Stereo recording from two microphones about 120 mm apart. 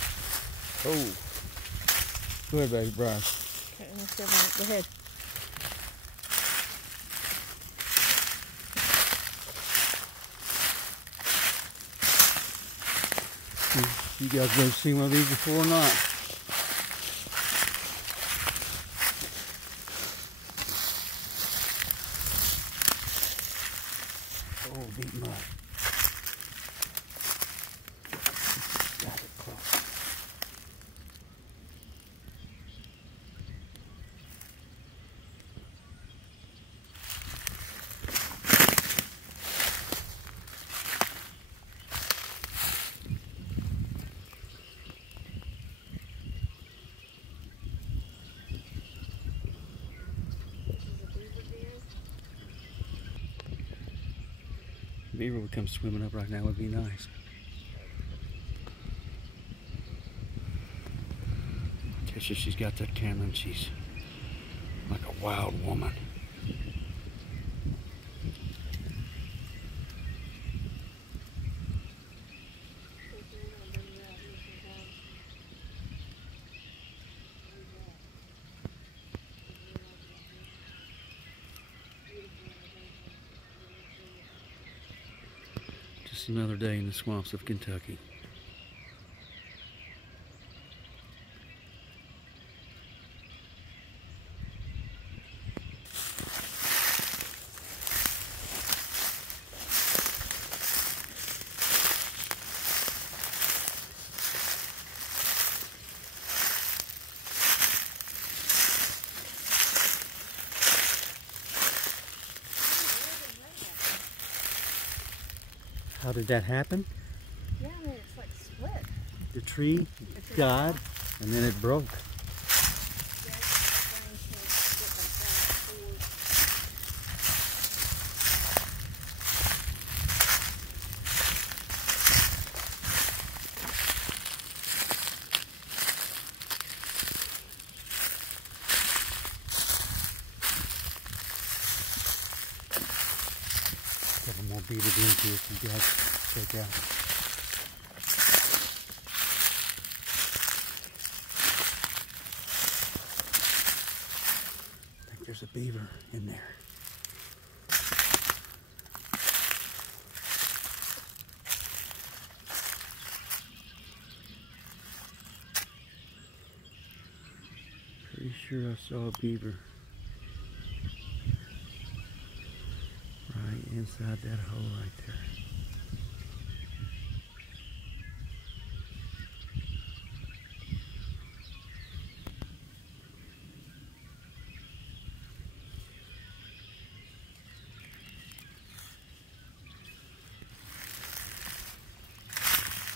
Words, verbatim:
Oh. Come here, baby, Brian. Okay, let's go back. Go ahead. You guys ever seen one of these before or not? Oh, deep mud. Got it close. Beaver would come swimming up right now, would be nice. Guess she's got that camera and she's like a wild woman. Just another day in the swamps of Kentucky. How did that happen? Yeah, I mean, it's like split. The tree died, and then it broke. Couple more beaver dams here for you guys to check out. I think there's a beaver in there. Pretty sure I saw a beaver right inside that hole right there.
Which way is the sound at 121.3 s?
25° left (ahead or behind).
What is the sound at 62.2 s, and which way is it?
Speech, centre (ahead or behind).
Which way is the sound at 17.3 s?
Centre (ahead or behind).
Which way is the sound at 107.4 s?
10° right (ahead or behind).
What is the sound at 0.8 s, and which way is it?
Speech, 25° left (ahead or behind).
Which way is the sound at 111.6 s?
20° right (ahead or behind).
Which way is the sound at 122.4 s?
5° right (ahead or behind).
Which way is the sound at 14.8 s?
30° left (ahead or behind).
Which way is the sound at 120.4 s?
45° left (ahead or behind).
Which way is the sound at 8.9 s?
10° right (ahead or behind).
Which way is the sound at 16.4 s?
10° right (ahead or behind).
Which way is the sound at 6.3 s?
5° left (ahead or behind).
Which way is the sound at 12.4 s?
15° right (ahead or behind).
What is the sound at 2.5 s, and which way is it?
Speech, 35° left (ahead or behind).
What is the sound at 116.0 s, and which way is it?
Speech, 35° left (ahead or behind).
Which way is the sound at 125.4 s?
5° right (ahead or behind).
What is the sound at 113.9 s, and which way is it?
Crushing, 15° right (ahead or behind).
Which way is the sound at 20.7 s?
35° right (ahead or behind).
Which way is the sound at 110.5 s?
10° right (ahead or behind).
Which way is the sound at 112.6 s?
5° left (ahead or behind).